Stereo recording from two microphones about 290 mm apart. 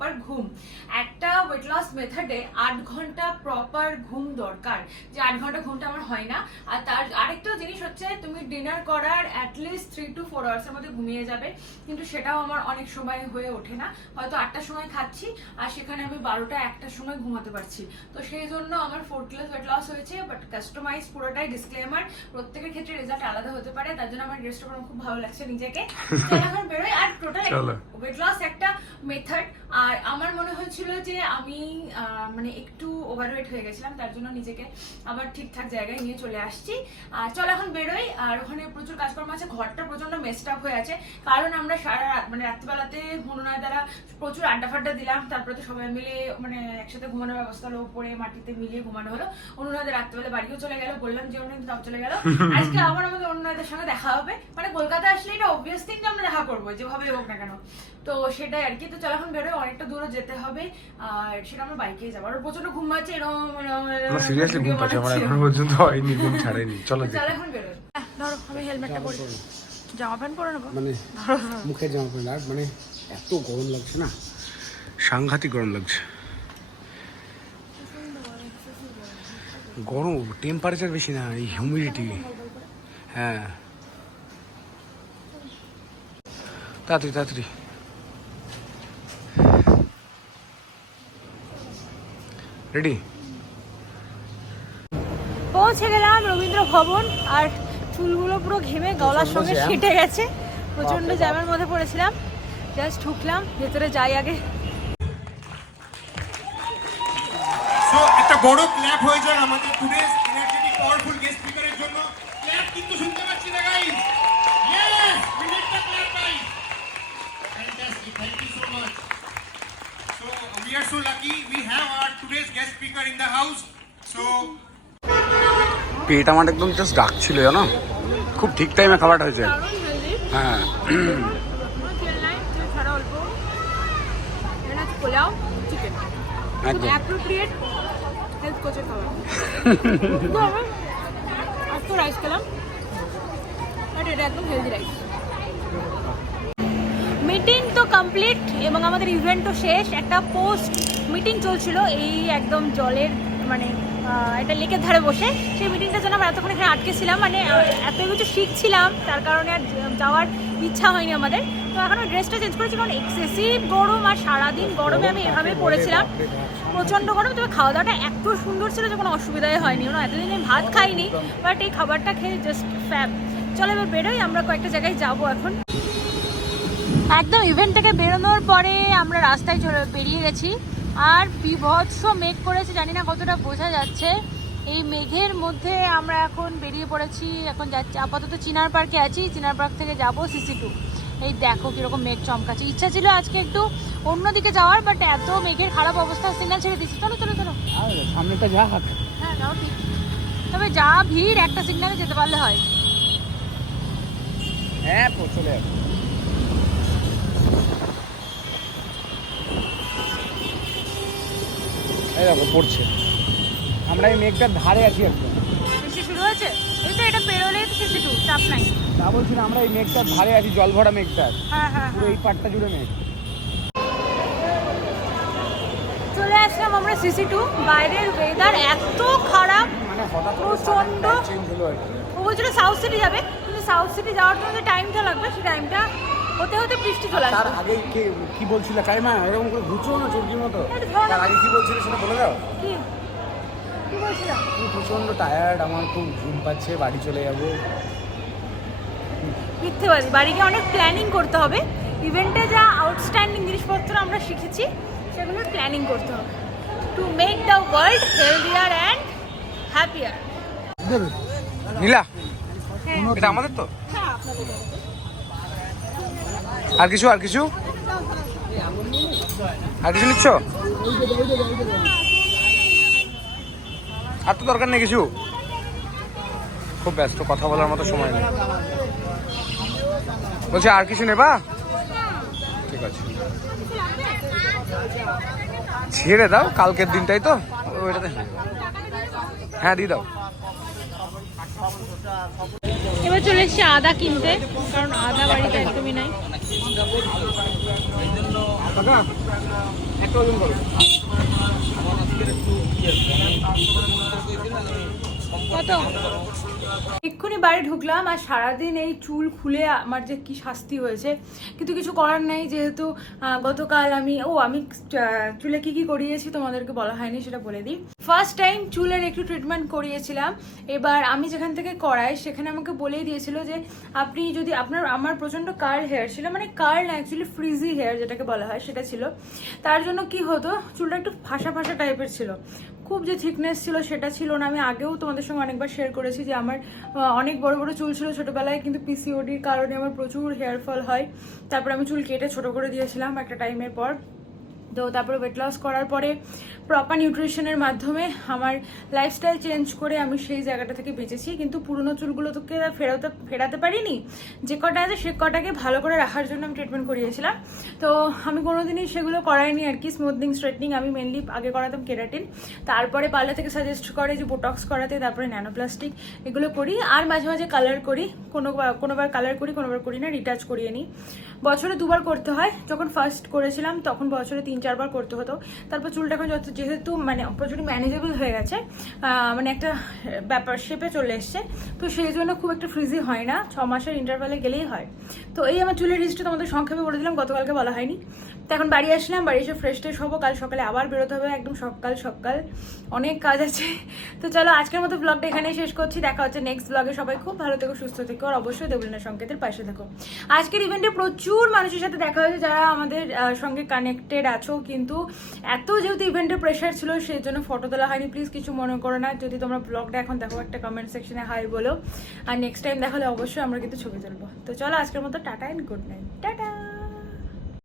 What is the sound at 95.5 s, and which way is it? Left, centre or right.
Speech, centre.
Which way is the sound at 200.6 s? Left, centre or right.
Centre.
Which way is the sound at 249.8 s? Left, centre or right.
Centre.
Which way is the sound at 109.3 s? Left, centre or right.
Centre.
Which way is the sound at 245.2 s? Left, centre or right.
Centre.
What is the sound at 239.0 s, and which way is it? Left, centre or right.
Speech, left.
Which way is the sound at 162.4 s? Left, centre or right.
Centre.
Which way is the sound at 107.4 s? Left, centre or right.
Centre.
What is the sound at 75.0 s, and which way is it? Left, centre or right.
Speech, centre.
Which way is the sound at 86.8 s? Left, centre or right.
Centre.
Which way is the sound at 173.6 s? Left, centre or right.
Centre.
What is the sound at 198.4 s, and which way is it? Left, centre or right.
Speech, right.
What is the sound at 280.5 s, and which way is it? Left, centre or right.
A woman's voice, centre.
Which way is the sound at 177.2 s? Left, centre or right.
Centre.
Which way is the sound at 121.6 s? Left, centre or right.
Centre.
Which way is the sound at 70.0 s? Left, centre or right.
Centre.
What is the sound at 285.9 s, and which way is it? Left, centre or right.
A woman's voice, centre.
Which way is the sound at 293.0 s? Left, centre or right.
Centre.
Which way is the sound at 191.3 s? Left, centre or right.
Centre.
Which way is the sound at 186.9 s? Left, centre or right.
Centre.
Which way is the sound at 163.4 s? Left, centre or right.
Centre.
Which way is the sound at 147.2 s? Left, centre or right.
Centre.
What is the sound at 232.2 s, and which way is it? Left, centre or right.
A woman's voice, centre.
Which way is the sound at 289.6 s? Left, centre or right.
Centre.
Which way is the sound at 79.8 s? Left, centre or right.
Centre.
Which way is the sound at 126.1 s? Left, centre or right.
Centre.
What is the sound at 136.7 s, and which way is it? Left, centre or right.
A man's voice, centre.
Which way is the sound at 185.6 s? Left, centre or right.
Centre.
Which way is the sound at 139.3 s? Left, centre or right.
Centre.